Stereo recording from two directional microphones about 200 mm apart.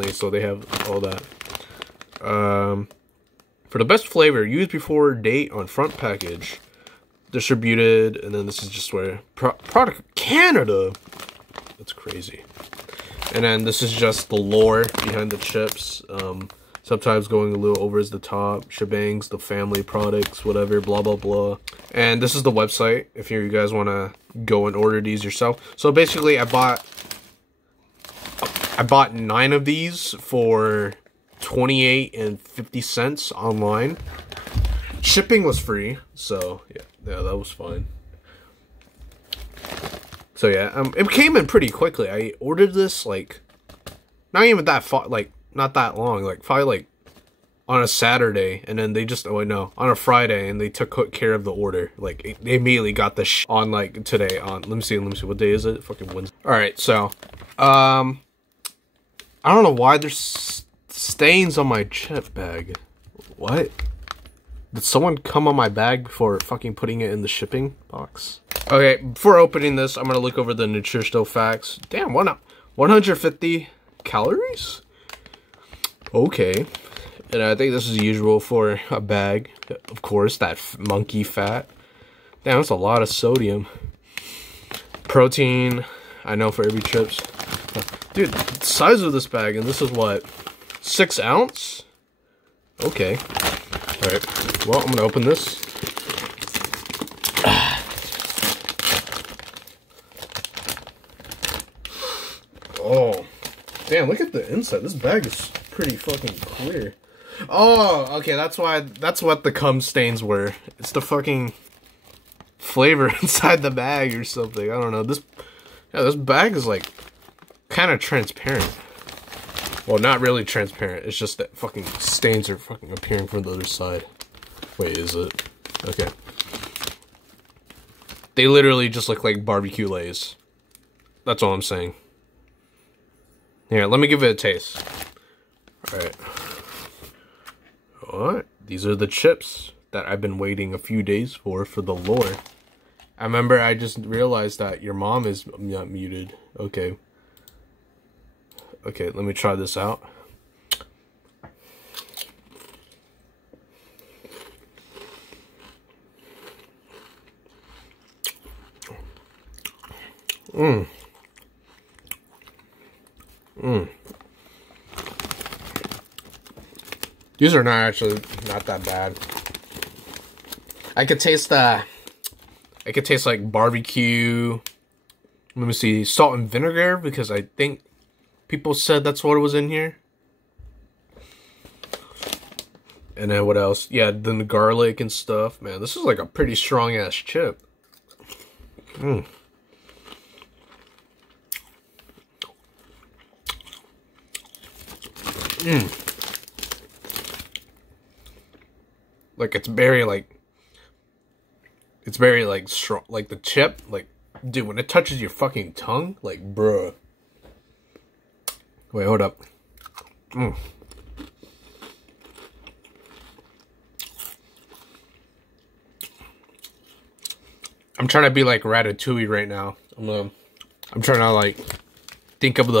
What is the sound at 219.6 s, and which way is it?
Speech, 15° right (ahead or behind).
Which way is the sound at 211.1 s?
25° right (ahead or behind).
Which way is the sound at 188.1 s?
15° left (ahead or behind).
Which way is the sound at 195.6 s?
15° left (ahead or behind).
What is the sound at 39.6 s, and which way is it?
Crumpling, centre (ahead or behind).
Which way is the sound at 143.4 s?
15° right (ahead or behind).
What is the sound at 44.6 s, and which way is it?
Speech, centre (ahead or behind).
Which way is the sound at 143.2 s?
Centre (ahead or behind).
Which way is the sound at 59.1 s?
Centre (ahead or behind).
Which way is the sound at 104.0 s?
15° right (ahead or behind).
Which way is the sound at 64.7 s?
5° left (ahead or behind).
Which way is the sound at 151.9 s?
5° right (ahead or behind).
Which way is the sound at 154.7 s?
15° right (ahead or behind).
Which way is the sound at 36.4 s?
Centre (ahead or behind).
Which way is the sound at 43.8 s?
Centre (ahead or behind).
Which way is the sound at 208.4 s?
15° right (ahead or behind).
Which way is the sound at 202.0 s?
5° right (ahead or behind).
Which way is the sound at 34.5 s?
15° right (ahead or behind).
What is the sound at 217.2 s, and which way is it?
Tick-tock, 15° right (ahead or behind).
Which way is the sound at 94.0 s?
Centre (ahead or behind).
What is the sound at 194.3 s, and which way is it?
Crunch, centre (ahead or behind).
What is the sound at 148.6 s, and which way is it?
Speech, 15° right (ahead or behind).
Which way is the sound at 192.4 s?
Centre (ahead or behind).